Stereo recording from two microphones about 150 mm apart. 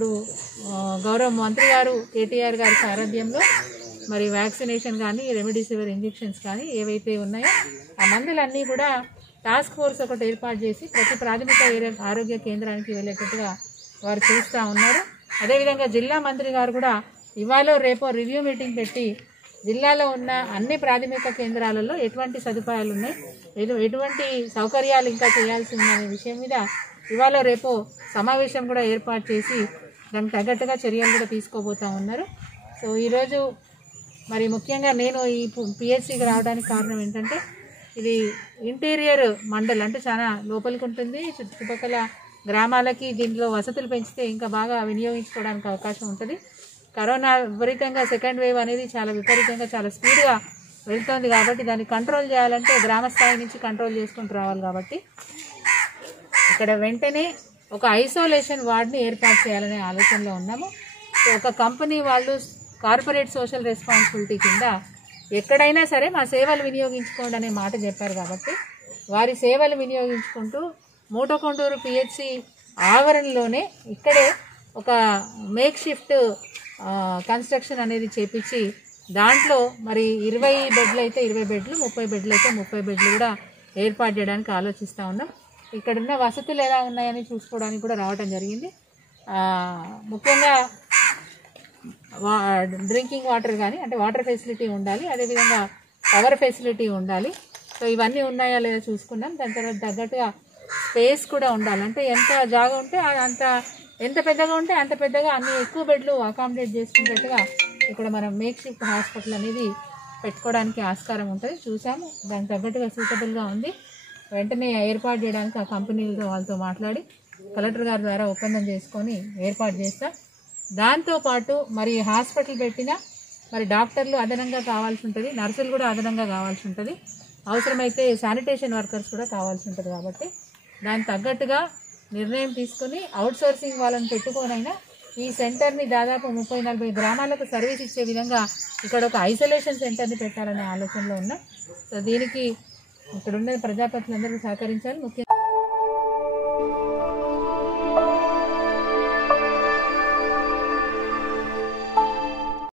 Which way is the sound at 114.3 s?
50° left (ahead or behind).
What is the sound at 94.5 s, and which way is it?
Speech, 10° left (ahead or behind).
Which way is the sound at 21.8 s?
5° left (ahead or behind).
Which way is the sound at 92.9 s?
10° left (ahead or behind).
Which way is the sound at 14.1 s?
50° left (ahead or behind).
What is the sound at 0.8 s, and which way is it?
A woman's voice, 10° left (ahead or behind).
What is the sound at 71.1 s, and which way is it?
A woman's voice, 10° left (ahead or behind).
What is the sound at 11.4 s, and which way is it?
Speech, 50° left (ahead or behind).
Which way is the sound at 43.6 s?
5° left (ahead or behind).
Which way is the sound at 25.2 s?
45° left (ahead or behind).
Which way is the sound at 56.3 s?
45° left (ahead or behind).